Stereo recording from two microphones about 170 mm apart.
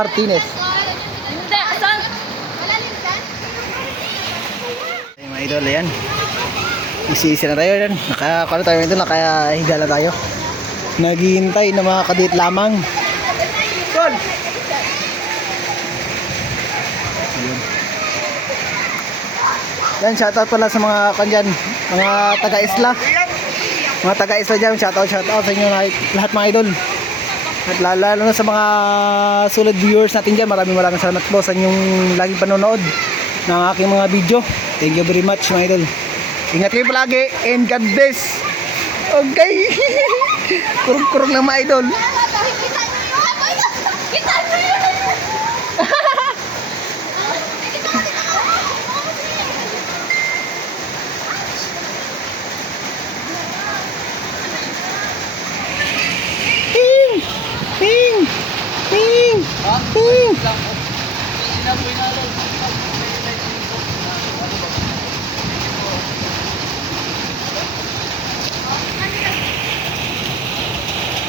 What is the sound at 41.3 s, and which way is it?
Speech, 5° left (ahead or behind).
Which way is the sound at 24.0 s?
15° left (ahead or behind).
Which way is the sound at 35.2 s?
35° left (ahead or behind).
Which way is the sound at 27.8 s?
15° left (ahead or behind).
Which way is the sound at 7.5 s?
Centre (ahead or behind).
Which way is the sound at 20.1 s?
15° left (ahead or behind).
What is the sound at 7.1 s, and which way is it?
Speech, 20° left (ahead or behind).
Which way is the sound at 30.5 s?
15° left (ahead or behind).